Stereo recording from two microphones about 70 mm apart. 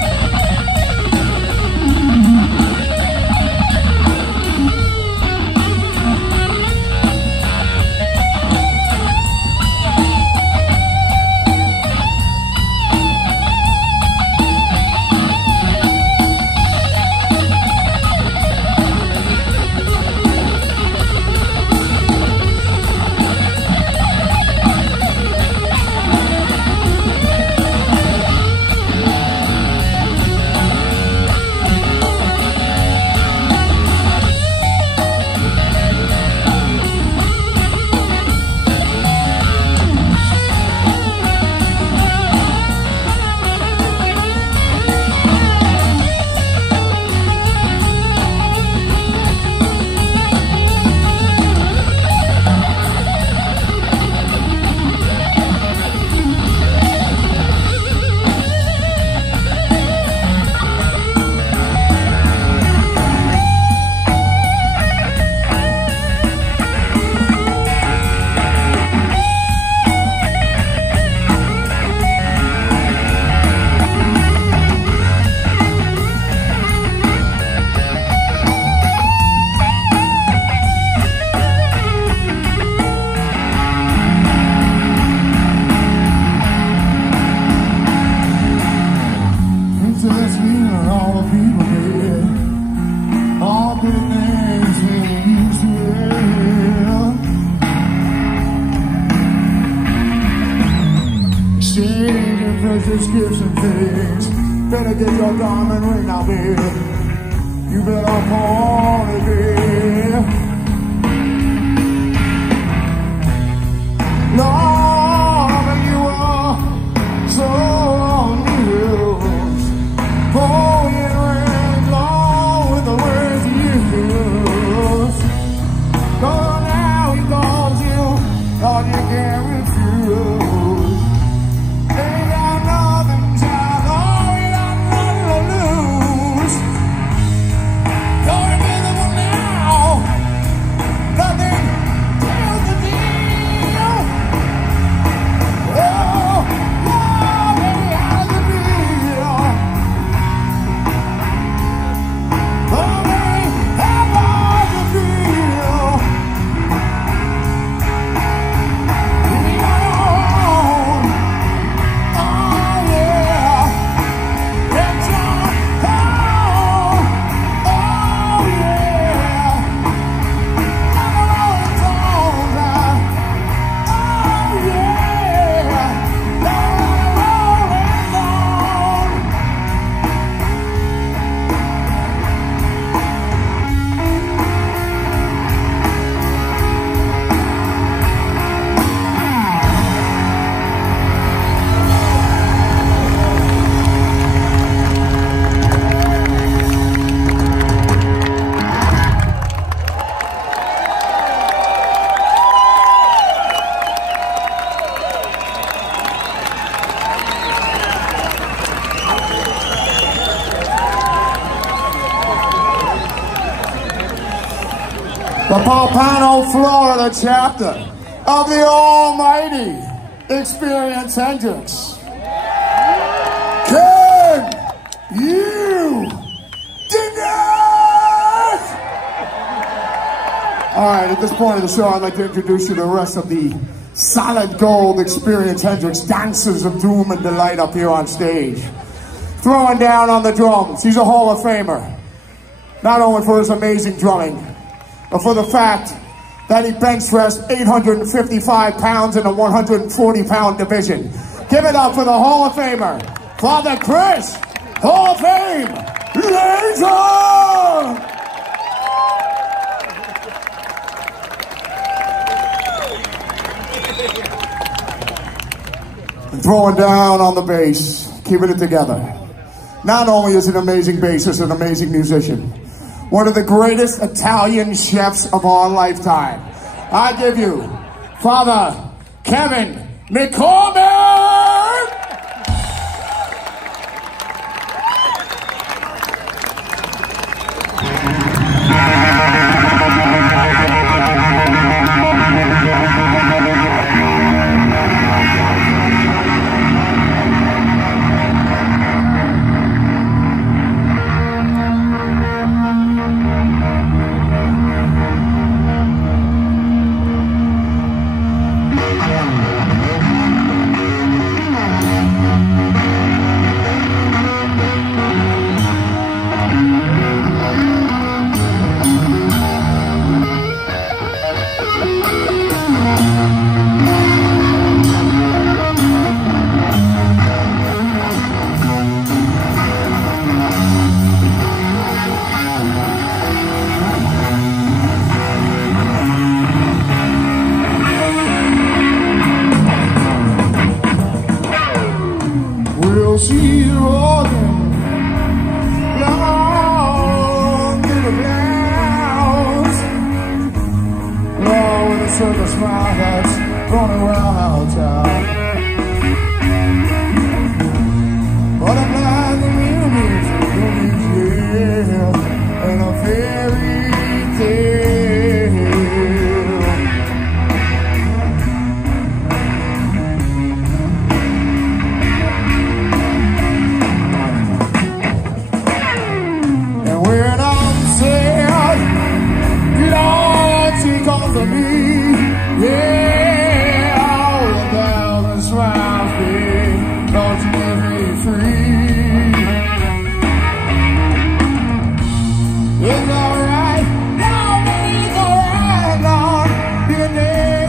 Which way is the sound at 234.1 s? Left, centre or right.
Left.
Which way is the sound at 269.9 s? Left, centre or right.
Left.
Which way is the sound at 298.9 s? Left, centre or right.
Left.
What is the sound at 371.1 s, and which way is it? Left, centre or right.
Music, left.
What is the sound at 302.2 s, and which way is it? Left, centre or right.
Music, left.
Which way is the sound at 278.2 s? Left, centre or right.
Left.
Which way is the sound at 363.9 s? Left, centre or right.
Left.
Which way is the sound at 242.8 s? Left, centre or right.
Left.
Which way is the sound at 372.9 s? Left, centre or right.
Left.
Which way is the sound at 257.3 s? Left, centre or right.
Left.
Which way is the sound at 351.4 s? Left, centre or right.
Left.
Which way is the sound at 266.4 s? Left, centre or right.
Left.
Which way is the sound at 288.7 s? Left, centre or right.
Left.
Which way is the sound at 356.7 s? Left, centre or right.
Left.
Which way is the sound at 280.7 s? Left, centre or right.
Left.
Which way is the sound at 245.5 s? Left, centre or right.
Left.